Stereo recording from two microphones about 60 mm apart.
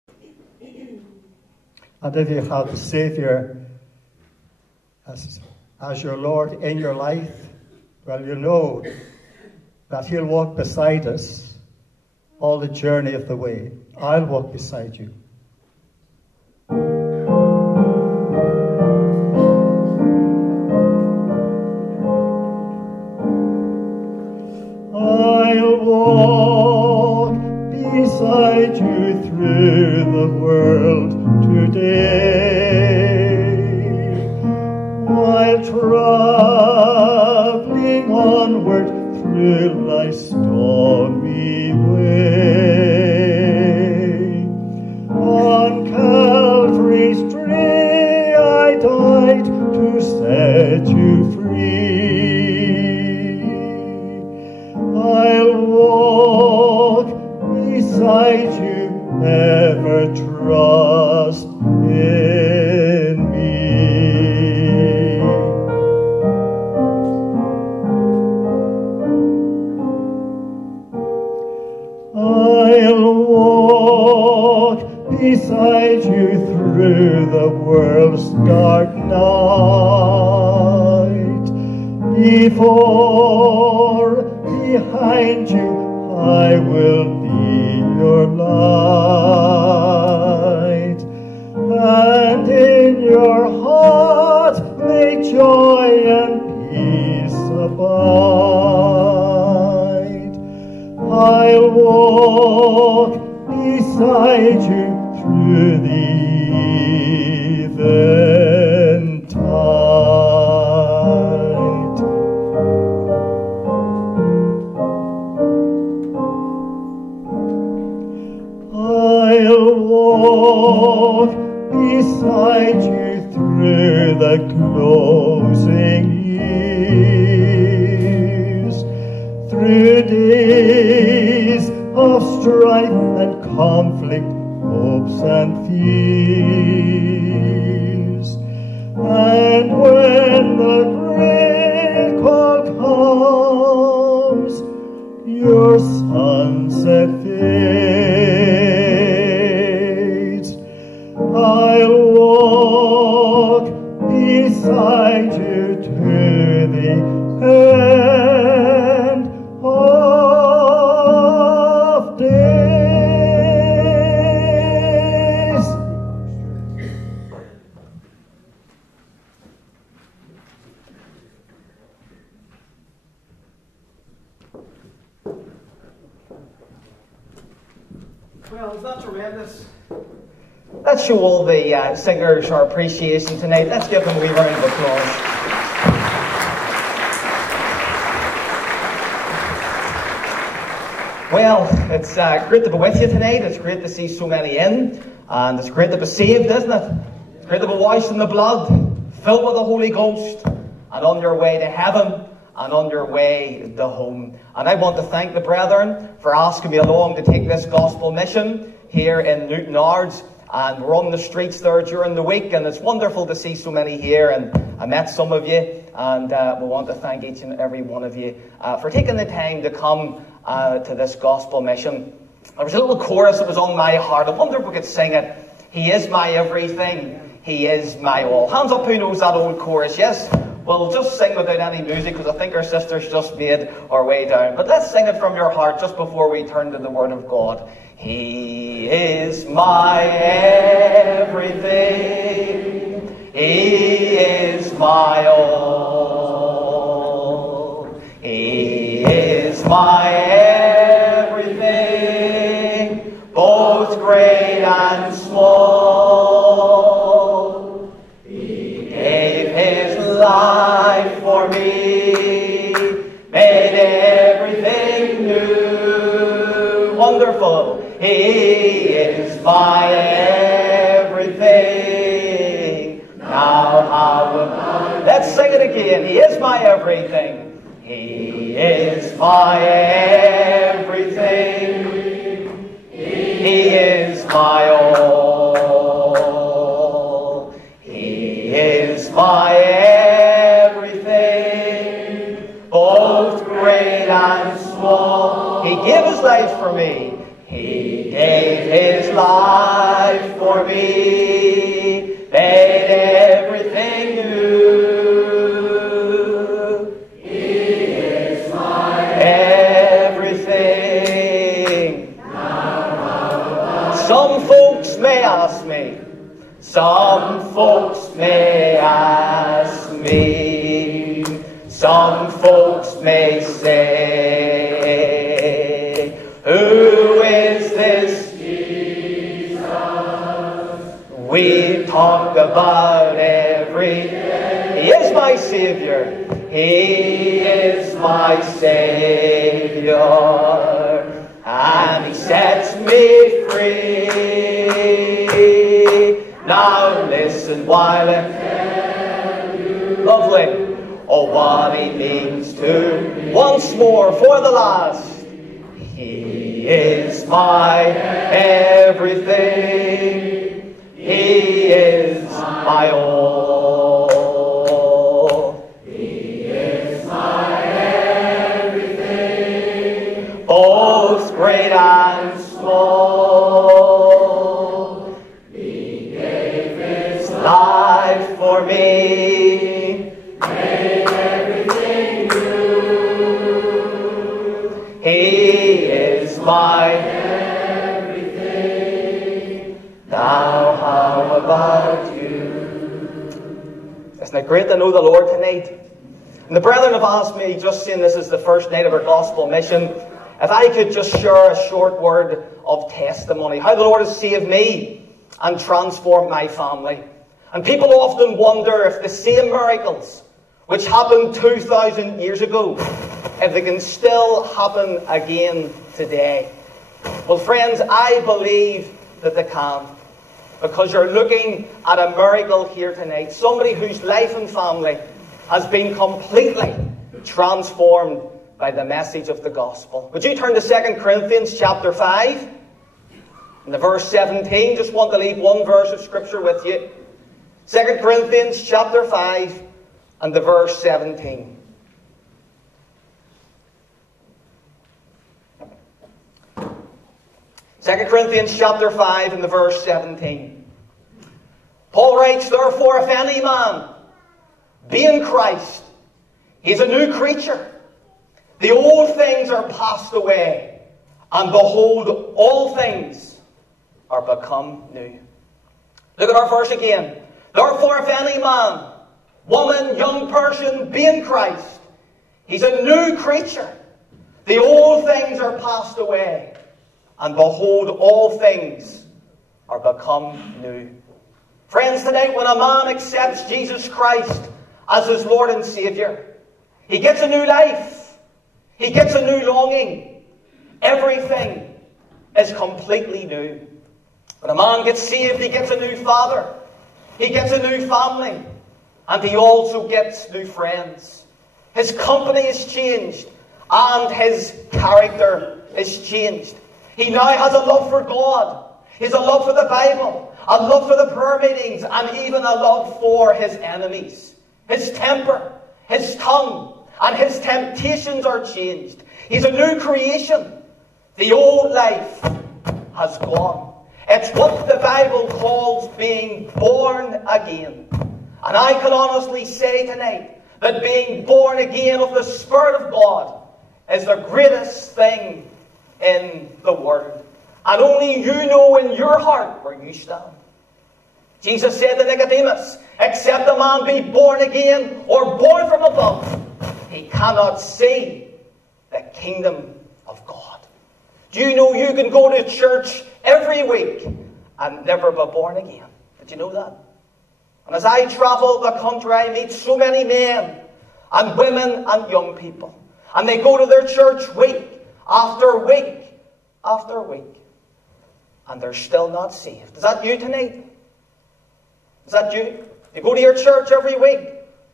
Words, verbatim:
And if you have the Saviour as, as your Lord in your life, well, you know that he'll walk beside us all the journey of the way. I'll walk beside you. I'll walk beside you through the world today, while traveling onward through life's stormy way. On Calvary's tree I died to set you free. I'll walk beside you, ever trust in me. I'll walk beside you through the world's dark night, before, behind you, I will be your light, and in your heart may joy and peace abide. I'll walk beside you through the eventide. I'll walk beside you through the closing years, through days of strife and conflict, hopes and fears. And when the great call comes, your sunset fades, I'll walk beside you to the end of days. Well, is that tremendous? Let's show all the uh, singers our appreciation tonight. Let's give them a wee round of applause. Well, it's uh, great to be with you tonight. It's great to see so many in. And it's great to be saved, isn't it? It's great to be washed in the blood, filled with the Holy Ghost, and on your way to heaven, and on your way to home. And I want to thank the brethren for asking me along to take this gospel mission here in Newtownards. And we're on the streets there during the week, and it's wonderful to see so many here. And I met some of you, and uh, we want to thank each and every one of you uh, for taking the time to come uh, to this gospel mission. There was a little chorus that was on my heart. I wonder if we could sing it. He is my everything. He is my all. Hands up who knows that old chorus, yes? We'll just sing without any music because I think our sisters just made our way down. But let's sing it from your heart just before we turn to the Word of God. He is my everything. He is my all. He is my everything, both great and small. He gave his life for me, made everything new. Wonderful. He is my everything. Now how am I? Let's sing it again. He is my everything. He is my everything. He is my all. He is my everything, both great and small. He gave his life for me. He gave his life for me, made everything new. He is my everything. Some folks may ask me, some folks may ask me, some folks may say, who is this Jesus we talk about every day? He is my Savior. He is my Savior. And he sets me free. Now listen while I tell you. Lovely. Oh, what he means to me. Once more for the last. He is my everything. He is my all. He is my everything, both great and small. He gave his life for me, made everything new. He is my everything. Now how about you? Isn't it great to know the Lord tonight? And the brethren have asked me, just seeing this is the first night of our gospel mission, if I could just share a short word of testimony, how the Lord has saved me and transformed my family. And people often wonder if the same miracles which happened two thousand years ago, if they can still happen again today. Well, friends, I believe that they can, because you're looking at a miracle here tonight. Somebody whose life and family has been completely transformed by the message of the gospel. Would you turn to Second Corinthians chapter five, and the verse seventeen? Just want to leave one verse of scripture with you. Second Corinthians chapter five and the verse seventeen. Second Corinthians chapter five and the verse seventeen. Paul writes, therefore, if any man be in Christ, he is a new creature. The old things are passed away, and behold, all things are become new. Look at our verse again. Therefore, if any man, woman, young person be in Christ, he's a new creature. The old things are passed away, and behold, all things are become new. Friends, tonight when a man accepts Jesus Christ as his Lord and Saviour, he gets a new life. He gets a new longing. Everything is completely new. When a man gets saved, he gets a new father. He gets a new family. And he also gets new friends. His company is changed. And his character is changed. He now has a love for God. He has a love for the Bible. A love for the prayer meetings. And even a love for his enemies. His temper. His tongue. And his temptations are changed. He's a new creation. The old life has gone. It's what the Bible calls being born again. And I can honestly say tonight that being born again of the Spirit of God is the greatest thing in the world. And only you know in your heart where you stand. Jesus said to Nicodemus, except a man be born again or born from above, he cannot see the kingdom of God. Do you know you can go to church every week and never be born again? Did you know that? And as I travel the country, I meet so many men and women and young people. And they go to their church week after week after week. And they're still not saved. Is that you tonight? Is that you? You go to your church every week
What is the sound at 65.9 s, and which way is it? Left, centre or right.
Music, centre.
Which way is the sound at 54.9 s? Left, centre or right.
Left.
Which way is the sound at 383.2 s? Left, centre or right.
Left.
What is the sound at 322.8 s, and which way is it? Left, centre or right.
Chant, left.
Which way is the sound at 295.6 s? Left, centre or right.
Left.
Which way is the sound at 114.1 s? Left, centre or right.
Centre.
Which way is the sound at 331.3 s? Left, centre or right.
Left.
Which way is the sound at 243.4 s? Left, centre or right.
Left.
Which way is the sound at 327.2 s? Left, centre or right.
Left.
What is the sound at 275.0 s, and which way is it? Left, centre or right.
A man's voice, left.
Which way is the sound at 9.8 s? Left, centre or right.
Left.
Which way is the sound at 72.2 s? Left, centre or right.
Left.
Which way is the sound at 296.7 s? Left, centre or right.
Left.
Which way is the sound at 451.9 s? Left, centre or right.
Left.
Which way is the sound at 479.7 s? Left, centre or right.
Left.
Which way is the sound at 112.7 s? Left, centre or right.
Centre.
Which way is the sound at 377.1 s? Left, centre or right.
Left.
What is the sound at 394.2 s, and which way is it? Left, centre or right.
A man's voice, left.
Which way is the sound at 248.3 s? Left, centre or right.
Left.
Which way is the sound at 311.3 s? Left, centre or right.
Left.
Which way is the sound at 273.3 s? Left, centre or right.
Left.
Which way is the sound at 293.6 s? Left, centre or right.
Left.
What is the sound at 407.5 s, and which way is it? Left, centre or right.
A man's voice, left.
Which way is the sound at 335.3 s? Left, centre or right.
Left.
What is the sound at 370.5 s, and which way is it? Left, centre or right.
Mantra, left.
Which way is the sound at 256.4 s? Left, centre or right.
Left.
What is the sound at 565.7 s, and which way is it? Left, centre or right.
A man's voice, left.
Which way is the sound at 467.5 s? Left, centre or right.
Left.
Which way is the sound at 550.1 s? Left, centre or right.
Left.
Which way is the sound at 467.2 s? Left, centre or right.
Left.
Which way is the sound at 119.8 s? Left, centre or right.
Left.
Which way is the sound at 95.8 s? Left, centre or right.
Left.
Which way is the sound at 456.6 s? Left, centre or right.
Left.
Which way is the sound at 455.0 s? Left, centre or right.
Left.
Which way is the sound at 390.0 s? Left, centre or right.
Left.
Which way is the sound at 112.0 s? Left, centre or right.
Centre.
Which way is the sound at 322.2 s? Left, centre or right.
Left.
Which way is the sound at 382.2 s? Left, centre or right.
Left.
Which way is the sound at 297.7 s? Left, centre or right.
Left.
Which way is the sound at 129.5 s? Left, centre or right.
Left.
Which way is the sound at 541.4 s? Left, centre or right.
Left.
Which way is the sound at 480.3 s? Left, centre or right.
Left.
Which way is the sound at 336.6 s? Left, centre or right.
Left.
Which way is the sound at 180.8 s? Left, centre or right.
Left.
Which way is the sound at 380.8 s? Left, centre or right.
Left.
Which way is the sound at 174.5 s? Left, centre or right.
Right.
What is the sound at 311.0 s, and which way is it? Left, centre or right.
Music, left.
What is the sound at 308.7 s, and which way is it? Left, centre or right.
Chant, left.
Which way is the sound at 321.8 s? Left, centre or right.
Left.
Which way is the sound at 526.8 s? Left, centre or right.
Left.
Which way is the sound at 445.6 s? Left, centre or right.
Left.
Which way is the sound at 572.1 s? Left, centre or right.
Left.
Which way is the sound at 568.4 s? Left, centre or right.
Left.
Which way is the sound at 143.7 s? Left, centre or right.
Left.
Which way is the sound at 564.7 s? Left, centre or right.
Left.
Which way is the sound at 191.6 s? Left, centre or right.
Left.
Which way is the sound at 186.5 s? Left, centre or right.
Centre.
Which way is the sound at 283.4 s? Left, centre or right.
Left.